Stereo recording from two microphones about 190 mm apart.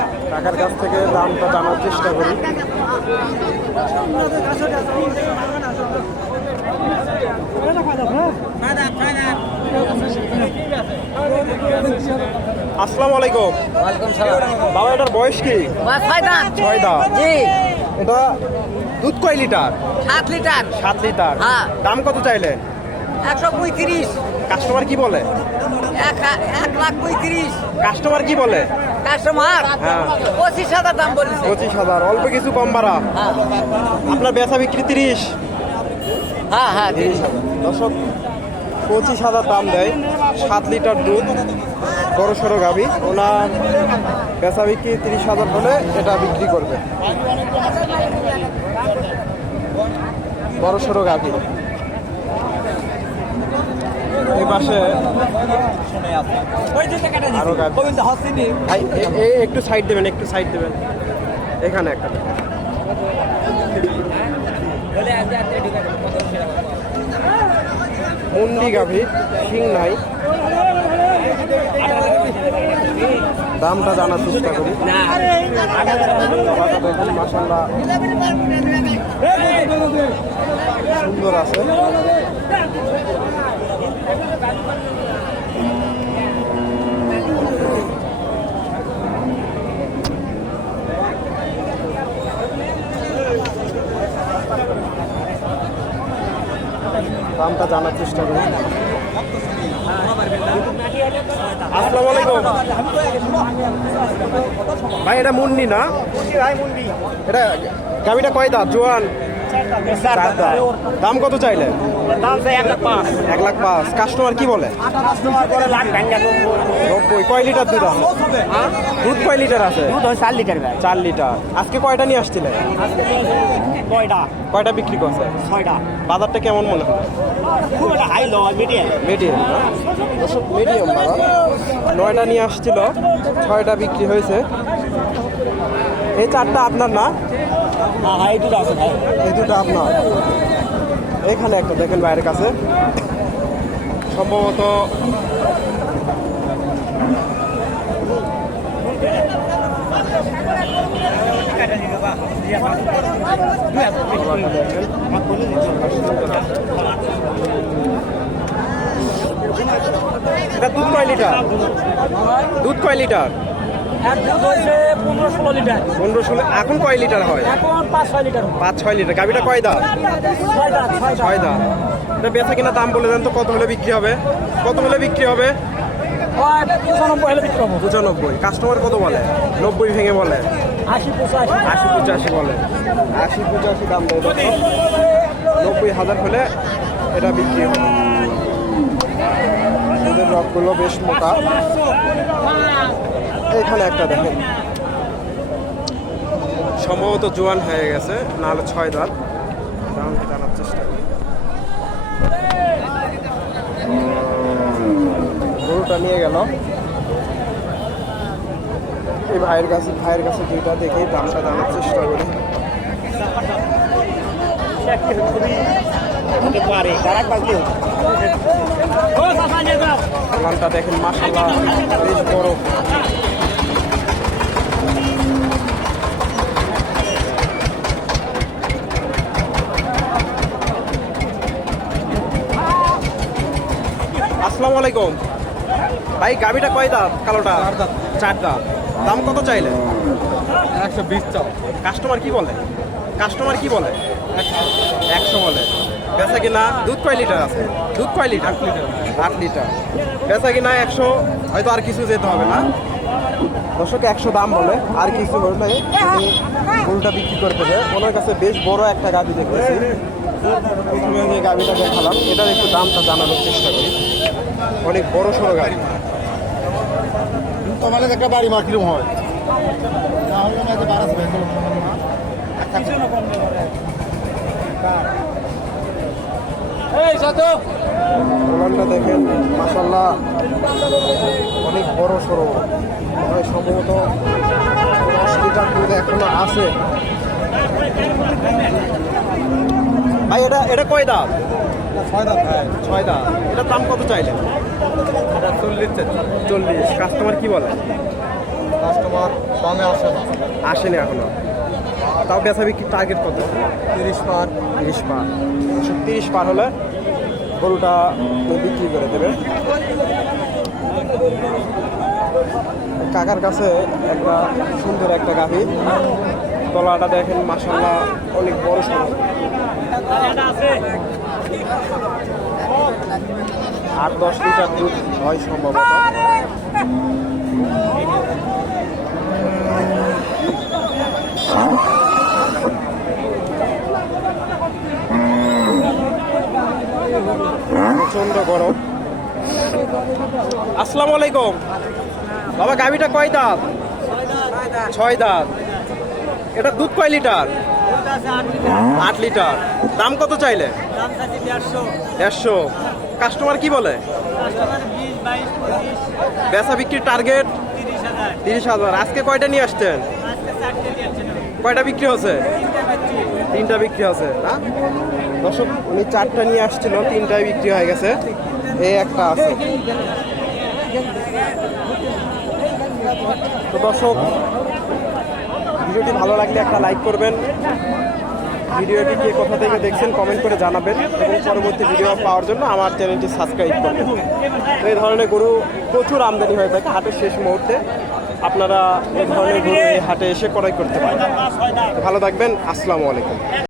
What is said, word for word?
কাকার কাছ থেকে দামটা জানার চেষ্টা করি। আসসালামু আলাইকুম। ওয়ালাইকুম সালাম। বাবা এটার বয়স কি? ছয় দাঁত। ছয় দাঁত। জি। এটা দুধ কয় লিটার? সাত লিটার। সাত লিটার। হ্যাঁ। দাম কত চাইলেন? একশো পঁয়ত্রিশ। কাস্টমার কি বলে? এক লাখ পঁয়ত্রিশ। কাস্টমার কি বলে? কাস্টমার হ্যাঁ পঁচিশ হাজার দাম বলেছে। পঁচিশ হাজার, অল্প কিছু কম বাড়া। হ্যাঁ। আপনার বেচা বিক্রি তিরিশ? হ্যাঁ হ্যাঁ তিরিশ হাজার। দর্শক পঁচিশ হাজার দাম দেয়, সাত লিটার দুধ, বড় সড়ো গাভী। ওনার বেচা বিক্রি তিরিশ হাজার হলে এটা বিক্রি করবে। বড় সড়ো গাভী। এই পাশে আরো গাভী। একটু সাইড দেবেন, একটু সাইড দেবেন। এখানে একটা মুন্ডি গাভী, শিং নাই। দামটা জানার চেষ্টা করি। মাশাআল্লাহ সুন্দর আছে। দামটা জানার চেষ্টা করি। আসসালামু আলাইকুম ভাই, এটা মুন্ডি না? এটা গাভীটা কয় দাঁত? জোয়ান? দাম কত চাইলে? এক লাখ পাঁচ। এক লাখ পাঁচ। কাস্টমার কি বলে? নব্বই। কয় লিটার দুধ আছে? দুধ কয় লিটার আছে? চার লিটার। চার লিটার। আজকে কয়টা নিয়ে আসছিলেন? কয়টা? কয়টা বিক্রি করছে? ছয়টা। বাজারটা কেমন মনে হয়? মিডিয়াম। মিডিয়াম মিডিয়াম বাজার। নয়টা নিয়ে আসছিল, ছয়টা বিক্রি হয়েছে। এই চারটা আপনার না? এই দুটো আছে ভাই। এই দুটো আপনার। এখানে একটা দেখেন বাইরের কাছে, সম্ভবত এটা দুধ কয় লিটার? দুধ কয় লিটার? পনেরো ষোলো লিটার। পনেরো ষোলো। এখন কয় লিটার হয়? পাঁচ ছয় লিটার। পাঁচ ছয় লিটার। গাভীটা কয় দাঁত? ছয় দাঁত। এটা বেচা কিনা দাম বলে দেন তো, কত হলে বিক্রি হবে? কত হলে বিক্রি হবে? পঁচানব্বই। কাস্টমার কত বলে? নব্বই ভেঙে বলে? আশি পঁচাশি। আশি পঁচাশি বলে। আশি পঁচাশি দাম দেয়। নব্বই হাজার হলে এটা বিক্রি হবে। দুধের রকগুলো বেশ মোটা। এখানে একটা দেখেন, সম্ভবত জোয়ান হয়ে গেছে, নাহলে ছয় দাঁত। দাম জানার চেষ্টা করি। গরুটা নিয়ে গেল। এই ভাইয়ের কাছে ভাইয়ের কাছে দুইটা দেখে দামটা জানার চেষ্টা করি। লালটা দেখেন মাশাআল্লাহ বেশ বড়। আসসালামু আলাইকুম ভাই, গাবিটা কয় দাঁত? কালোটা চার দাঁত। দাম কত চাইলে? একশো বিশ চাও। কাস্টমার কি বলে? কাস্টমার কি বলে? একশো বলে। বেচা কিনা দুধ কয় লিটার আছে? দুধ কয় লিটার? আট লিটার। বেচা কিনা একশো, হয়তো আর কিছু যেতে হবে না। দর্শক একশো দাম বলে, আর কিছু হলে গরুটা বিক্রি করে দেবে। ওনার কাছে বেশ বড় একটা গাভি দেখতেছি। প্রথমে যে গাভিটা দেখালাম এটার একটু দামটা জানানোর চেষ্টা করি। অনেক বড় সড়ো গাড়ি। তোমার একটা বাড়ি মা কিরকম হয়? ওলানটা দেখেন মাশাআল্লাহ অনেক বড় সড়ো। সম্ভবত দশ লিটার দুধ এখনো আছে। ভাই এটা এটা কয় দাঁত? ছয় দাঁত। ভাই ছয় দাঁত। এটার দাম কত চাইলেন? চল্লিশ। চল্লিশ। কাস্টমার কি বলে? কাস্টমার দামে আসে না, আসেনি এখনো। তাও বেচা বিক্রি টার্গেট কত? তিরিশ পার। তিরিশ পার। তিরিশ পার হলে গরুটা বিক্রি করে দেবে। কাকার কাছে একটা সুন্দর একটা গাভী। তলাটা দেখেন মাশাআল্লাহ অনেক বড় সড়ো। আট দশ লিটার দুধ হয় সম্ভবত। প্রচন্ড গরম। আসসালামু আলাইকুম বাবা, গাভিটা কয় দাঁত? ছয় দাঁত। এটা দুধ কয় লিটার? আট লিটার। দাম কত চাইলে? দেড়শো। কাস্টমার কি বলে? বেচা বিক্রির টার্গেট তিরিশ হাজার। আজকে কয়টা নিয়ে আসছেন? কয়টা বিক্রি হচ্ছে? তিনটা বিক্রি হচ্ছে না দর্শক। উনি চারটা নিয়ে আসছিল, তিনটাই বিক্রি হয়ে গেছে। এই একটা আছে। তো দর্শক ভিডিওটি ভালো লাগলে একটা লাইক করবেন। ভিডিওটি কে কোথা থেকে দেখছেন কমেন্ট করে জানাবেন এবং পরবর্তী ভিডিও পাওয়ার জন্য আমার চ্যানেলটি সাবস্ক্রাইব করবেন। এই ধরনের গরু প্রচুর আমদানি হয়ে থাকে হাটের শেষ মুহূর্তে। আপনারা এই ধরনের গরু এই হাটে এসে ক্রয় করতে পারেন। ভালো থাকবেন। আসসালামু আলাইকুম।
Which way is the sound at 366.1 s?
10° left (ahead or behind).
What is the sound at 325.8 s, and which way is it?
Speech, 10° right (ahead or behind).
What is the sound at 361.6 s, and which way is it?
Speech, 5° left (ahead or behind).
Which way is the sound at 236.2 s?
5° left (ahead or behind).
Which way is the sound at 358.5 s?
5° left (ahead or behind).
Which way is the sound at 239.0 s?
Centre (ahead or behind).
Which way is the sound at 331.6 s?
20° right (ahead or behind).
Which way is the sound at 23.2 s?
5° left (ahead or behind).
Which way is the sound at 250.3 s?
5° left (ahead or behind).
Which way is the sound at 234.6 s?
5° left (ahead or behind).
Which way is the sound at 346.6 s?
10° left (ahead or behind).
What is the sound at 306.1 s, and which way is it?
Speech, 5° left (ahead or behind).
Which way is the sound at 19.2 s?
10° left (ahead or behind).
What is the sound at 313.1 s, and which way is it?
Speech, 20° left (ahead or behind).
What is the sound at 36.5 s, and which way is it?
A man's voice, centre (ahead or behind).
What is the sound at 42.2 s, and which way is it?
A man's voice, 5° left (ahead or behind).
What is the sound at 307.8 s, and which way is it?
Speech, 15° left (ahead or behind).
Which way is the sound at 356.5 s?
Centre (ahead or behind).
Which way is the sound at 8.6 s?
60° left (ahead or behind).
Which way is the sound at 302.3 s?
10° left (ahead or behind).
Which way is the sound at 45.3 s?
Centre (ahead or behind).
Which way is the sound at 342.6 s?
5° left (ahead or behind).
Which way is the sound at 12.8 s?
5° left (ahead or behind).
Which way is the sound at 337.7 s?
15° right (ahead or behind).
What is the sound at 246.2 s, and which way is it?
Speech, centre (ahead or behind).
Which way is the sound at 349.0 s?
Centre (ahead or behind).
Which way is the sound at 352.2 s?
Centre (ahead or behind).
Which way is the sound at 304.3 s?
15° left (ahead or behind).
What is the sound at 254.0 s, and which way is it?
Speech, 10° left (ahead or behind).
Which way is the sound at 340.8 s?
Centre (ahead or behind).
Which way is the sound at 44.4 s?
10° left (ahead or behind).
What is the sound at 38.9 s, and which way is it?
A man's voice, 15° left (ahead or behind).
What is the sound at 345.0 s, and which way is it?
Speech, centre (ahead or behind).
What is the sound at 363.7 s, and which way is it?
Speech, 10° left (ahead or behind).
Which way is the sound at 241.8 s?
5° right (ahead or behind).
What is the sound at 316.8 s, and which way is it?
Speech, 10° left (ahead or behind).